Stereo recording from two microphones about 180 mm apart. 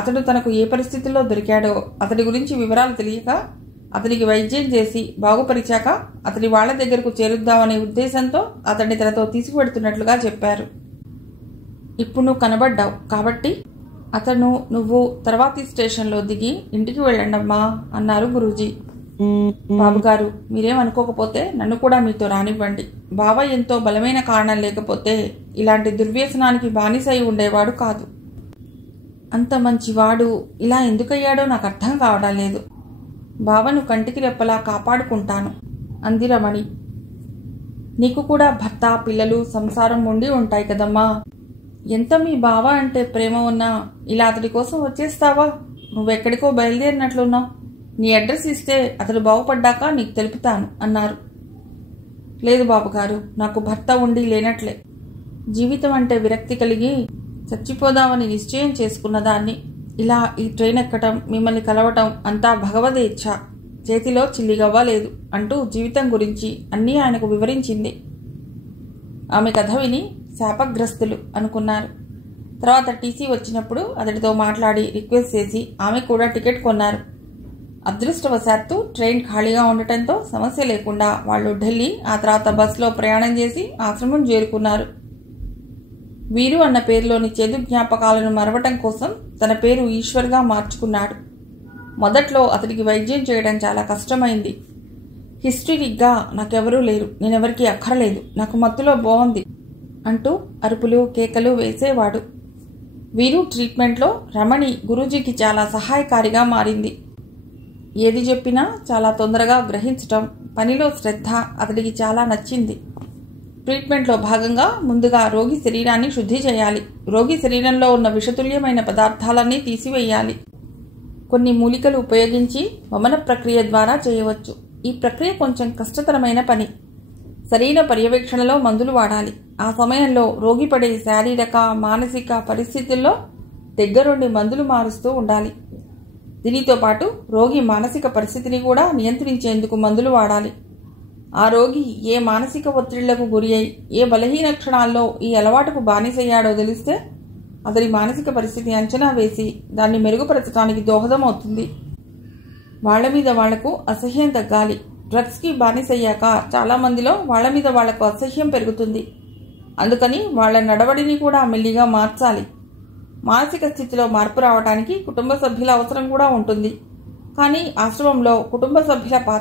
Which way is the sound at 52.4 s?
35° left (ahead or behind).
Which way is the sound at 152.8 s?
35° left (ahead or behind).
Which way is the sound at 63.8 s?
30° left (ahead or behind).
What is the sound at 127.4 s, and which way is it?
A woman's voice, 35° left (ahead or behind).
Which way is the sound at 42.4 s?
30° left (ahead or behind).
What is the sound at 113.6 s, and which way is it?
A woman's voice, 25° left (ahead or behind).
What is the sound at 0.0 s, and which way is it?
A woman's voice, 30° left (ahead or behind).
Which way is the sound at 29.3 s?
30° left (ahead or behind).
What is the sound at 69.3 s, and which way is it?
A woman's voice, 30° left (ahead or behind).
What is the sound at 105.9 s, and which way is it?
Speech, 30° left (ahead or behind).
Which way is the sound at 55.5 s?
25° left (ahead or behind).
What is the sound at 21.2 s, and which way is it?
A woman's voice, 30° left (ahead or behind).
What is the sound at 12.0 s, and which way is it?
A woman's voice, 30° left (ahead or behind).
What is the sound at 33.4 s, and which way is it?
A woman's voice, 30° left (ahead or behind).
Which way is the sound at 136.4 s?
35° left (ahead or behind).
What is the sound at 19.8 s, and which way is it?
A woman's voice, 30° left (ahead or behind).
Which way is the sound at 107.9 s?
30° left (ahead or behind).